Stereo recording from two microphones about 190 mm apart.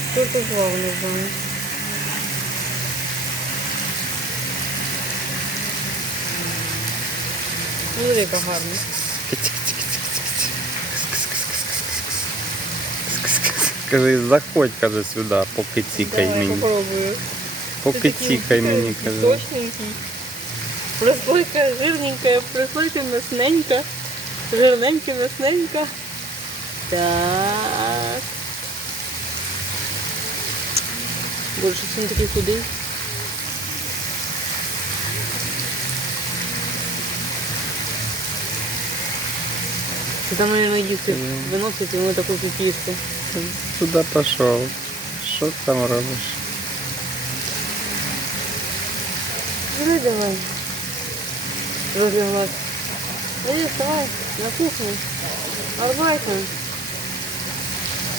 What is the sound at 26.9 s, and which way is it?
Speech, 30° right (ahead or behind).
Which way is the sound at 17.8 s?
5° right (ahead or behind).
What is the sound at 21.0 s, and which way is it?
Speech, 30° right (ahead or behind).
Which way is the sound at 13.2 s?
5° right (ahead or behind).